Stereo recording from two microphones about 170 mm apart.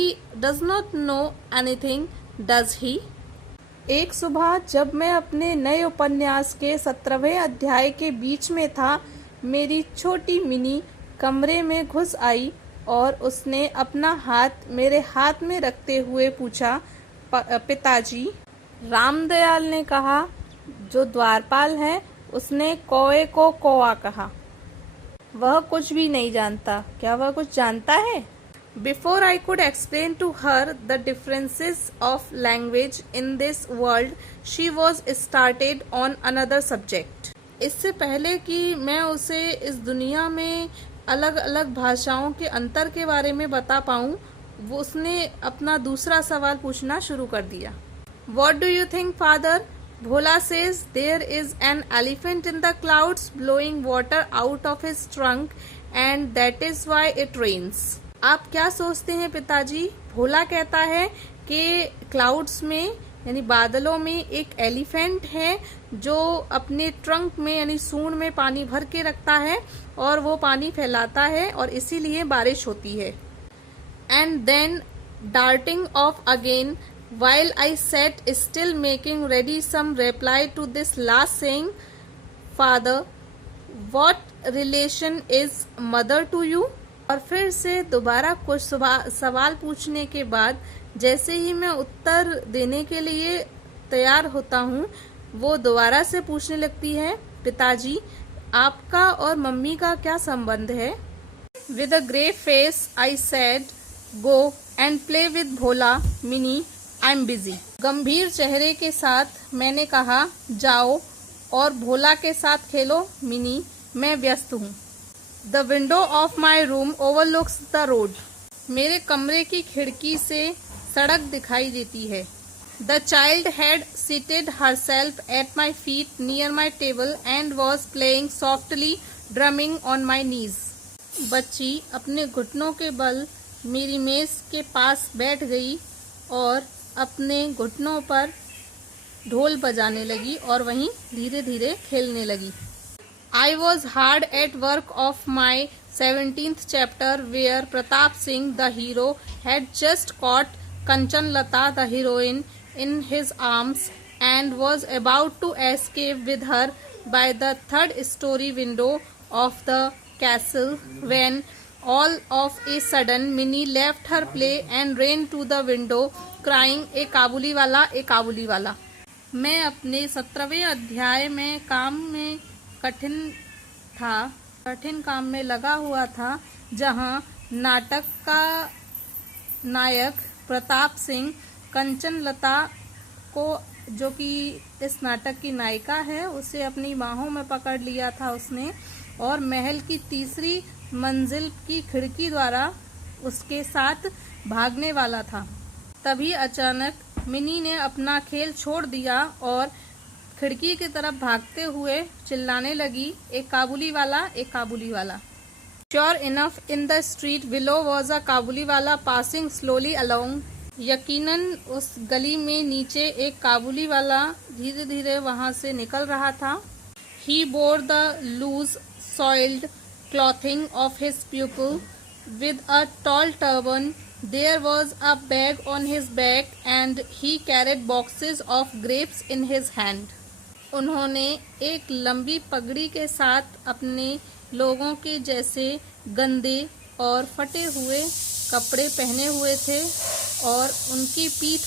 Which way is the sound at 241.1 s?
35° right (ahead or behind).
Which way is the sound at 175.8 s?
15° right (ahead or behind).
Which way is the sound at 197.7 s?
10° right (ahead or behind).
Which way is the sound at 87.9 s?
20° right (ahead or behind).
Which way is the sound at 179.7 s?
15° right (ahead or behind).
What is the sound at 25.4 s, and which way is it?
A woman's voice, 10° right (ahead or behind).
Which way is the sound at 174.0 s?
5° right (ahead or behind).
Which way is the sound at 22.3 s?
10° right (ahead or behind).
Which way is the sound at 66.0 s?
15° right (ahead or behind).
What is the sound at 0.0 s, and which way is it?
A woman's voice, 25° right (ahead or behind).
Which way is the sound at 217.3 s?
30° right (ahead or behind).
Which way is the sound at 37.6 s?
25° right (ahead or behind).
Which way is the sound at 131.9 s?
25° right (ahead or behind).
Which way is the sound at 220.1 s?
30° right (ahead or behind).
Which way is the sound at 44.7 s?
25° right (ahead or behind).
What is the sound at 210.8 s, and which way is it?
A woman's voice, 25° right (ahead or behind).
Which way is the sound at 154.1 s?
20° right (ahead or behind).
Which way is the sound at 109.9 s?
20° right (ahead or behind).